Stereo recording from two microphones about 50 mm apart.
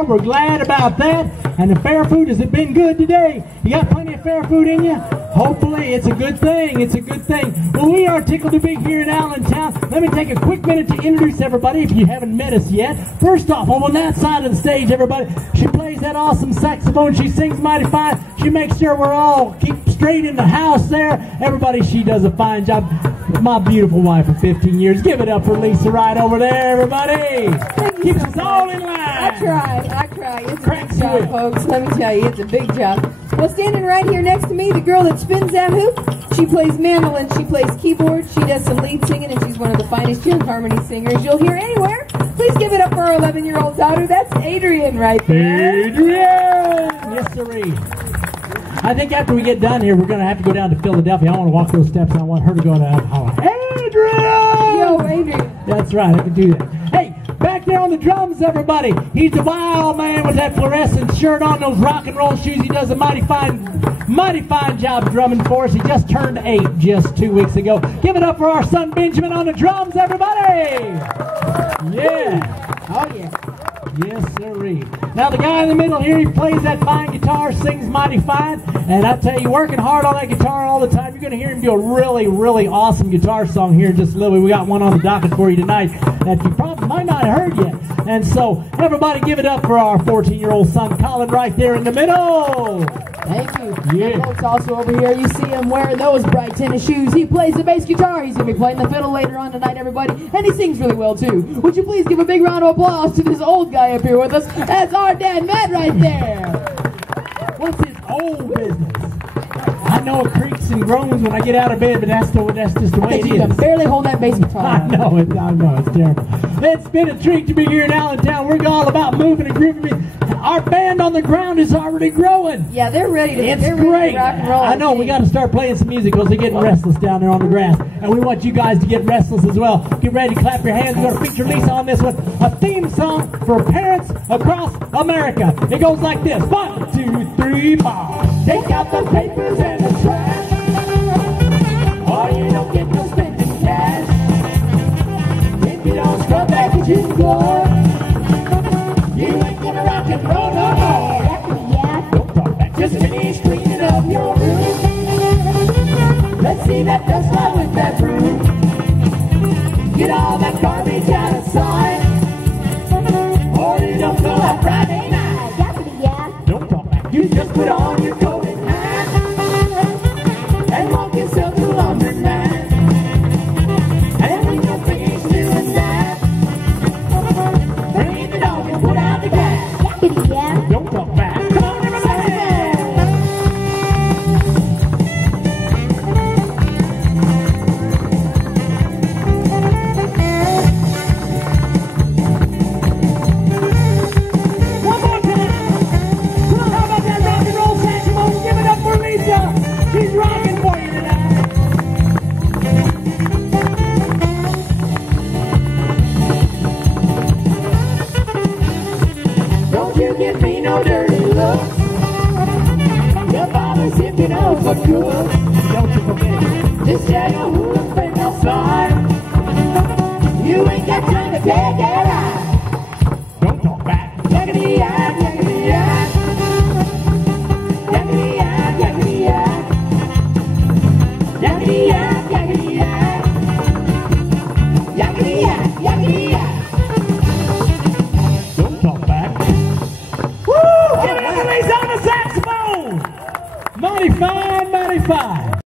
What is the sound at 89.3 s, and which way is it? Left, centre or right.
Speech, right.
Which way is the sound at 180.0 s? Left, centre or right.
Right.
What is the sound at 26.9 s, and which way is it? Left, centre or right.
Music, right.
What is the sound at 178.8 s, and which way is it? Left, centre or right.
Music, right.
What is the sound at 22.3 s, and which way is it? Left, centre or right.
A man's voice, right.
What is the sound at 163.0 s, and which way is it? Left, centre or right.
Music, right.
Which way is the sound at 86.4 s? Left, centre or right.
Right.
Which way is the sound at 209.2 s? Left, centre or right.
Right.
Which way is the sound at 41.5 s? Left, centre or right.
Centre.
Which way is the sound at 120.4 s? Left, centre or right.
Right.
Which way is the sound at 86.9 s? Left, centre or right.
Right.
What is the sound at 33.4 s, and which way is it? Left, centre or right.
Music, right.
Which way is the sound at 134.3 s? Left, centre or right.
Right.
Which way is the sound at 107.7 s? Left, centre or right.
Left.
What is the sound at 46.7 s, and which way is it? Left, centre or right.
Run, left.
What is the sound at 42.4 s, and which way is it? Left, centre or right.
Music, right.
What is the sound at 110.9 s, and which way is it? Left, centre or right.
A man's voice, right.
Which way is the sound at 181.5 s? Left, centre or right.
Right.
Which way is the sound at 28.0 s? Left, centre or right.
Right.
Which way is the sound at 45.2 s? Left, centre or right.
Right.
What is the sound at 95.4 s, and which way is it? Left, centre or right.
A man's voice, right.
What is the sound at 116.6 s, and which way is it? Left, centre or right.
A man's voice, right.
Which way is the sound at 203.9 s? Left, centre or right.
Right.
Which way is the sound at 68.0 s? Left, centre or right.
Right.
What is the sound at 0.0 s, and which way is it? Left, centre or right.
A man's voice, right.